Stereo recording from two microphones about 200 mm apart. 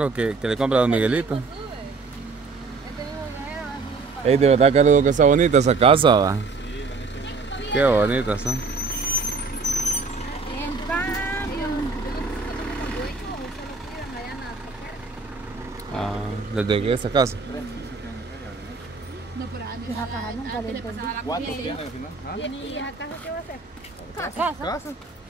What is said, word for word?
Que, que le compra a Don Miguelito. Ey, de verdad que digo que está bonita esa casa, ¿va? Qué bonita está. Ah, ¿desde qué esa casa? No, pero a mí esa casa nunca le pasaba la comida. ¿Cuántos tiene al final? ¿Y esa casa qué va a hacer? Casa.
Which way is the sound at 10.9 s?
10° left (ahead or behind).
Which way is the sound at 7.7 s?
10° right (ahead or behind).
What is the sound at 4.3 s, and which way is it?
Speech, 30° right (ahead or behind).